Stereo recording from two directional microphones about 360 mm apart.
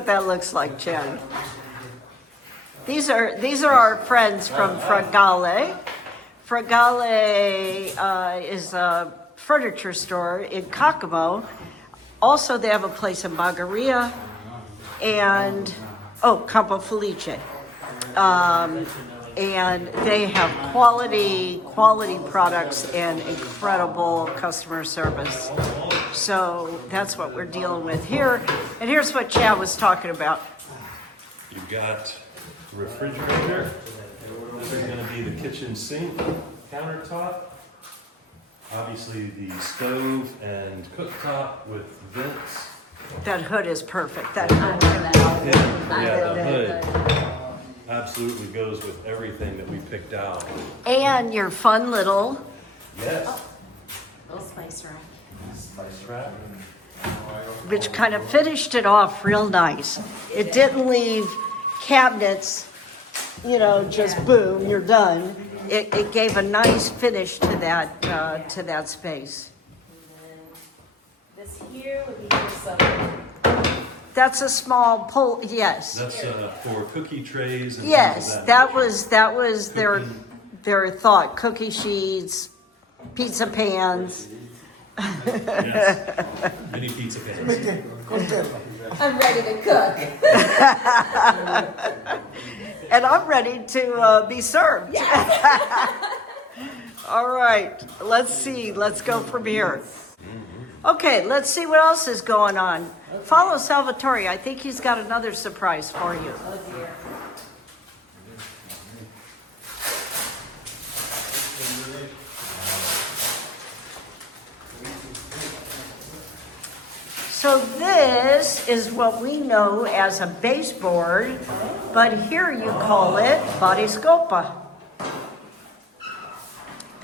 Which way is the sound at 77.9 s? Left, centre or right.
Centre.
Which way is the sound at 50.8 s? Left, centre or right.
Centre.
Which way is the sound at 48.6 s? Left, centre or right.
Right.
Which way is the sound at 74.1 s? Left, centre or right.
Centre.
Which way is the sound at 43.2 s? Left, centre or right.
Centre.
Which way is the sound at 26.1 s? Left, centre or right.
Centre.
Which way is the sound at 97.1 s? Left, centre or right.
Centre.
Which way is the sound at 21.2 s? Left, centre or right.
Centre.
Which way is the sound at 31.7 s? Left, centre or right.
Centre.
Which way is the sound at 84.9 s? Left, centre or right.
Centre.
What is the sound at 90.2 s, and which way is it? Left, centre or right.
A woman's voice, centre.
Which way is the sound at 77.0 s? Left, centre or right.
Right.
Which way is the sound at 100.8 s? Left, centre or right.
Centre.